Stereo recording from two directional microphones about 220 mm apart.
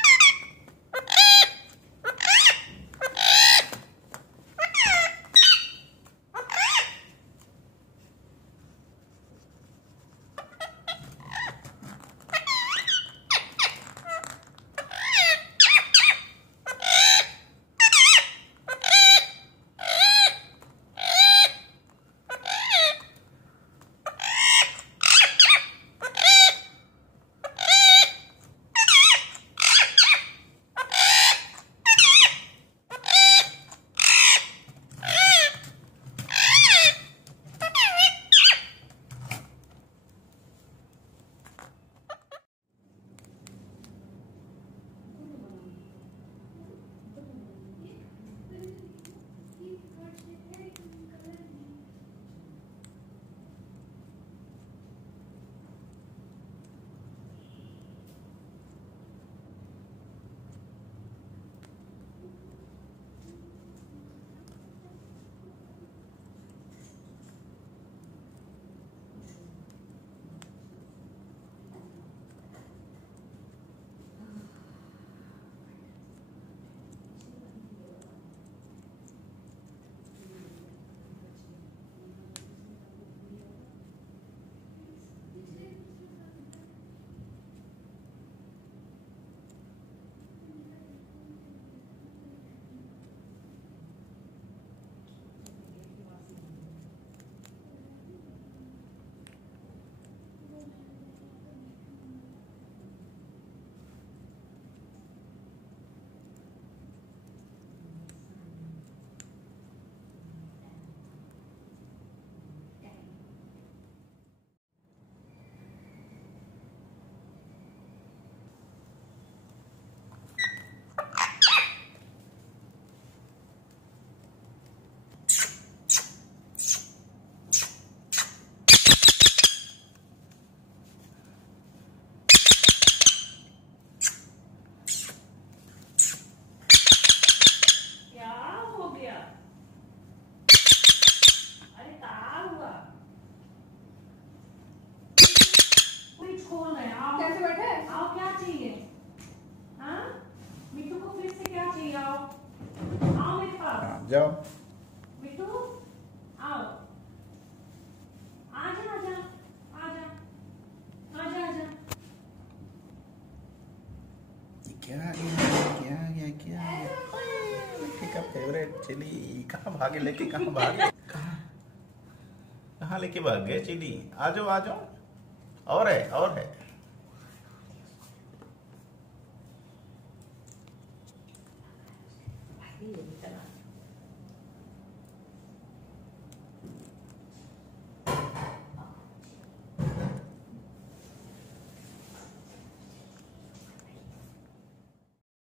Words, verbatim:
जाओ मिट्टू आओ आजा आजा आजा आजा आजा क्या आ गया क्या आ गया क्या आ गया लक्की का फेवरेट चिली कहाँ भागे लेके कहाँ भागे कहाँ कहाँ लेके भाग गए चिली आ जाओ आ जाओ और है और है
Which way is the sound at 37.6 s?
5° right (ahead or behind).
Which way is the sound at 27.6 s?
Centre (ahead or behind).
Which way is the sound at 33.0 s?
Centre (ahead or behind).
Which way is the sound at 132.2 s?
10° right (ahead or behind).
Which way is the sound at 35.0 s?
5° right (ahead or behind).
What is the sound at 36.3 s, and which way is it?
Pig, 5° right (ahead or behind).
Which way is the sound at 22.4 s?
Centre (ahead or behind).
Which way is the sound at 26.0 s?
Centre (ahead or behind).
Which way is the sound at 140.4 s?
15° right (ahead or behind).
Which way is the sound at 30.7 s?
Centre (ahead or behind).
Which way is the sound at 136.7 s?
10° right (ahead or behind).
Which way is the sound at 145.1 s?
15° right (ahead or behind).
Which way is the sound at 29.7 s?
10° right (ahead or behind).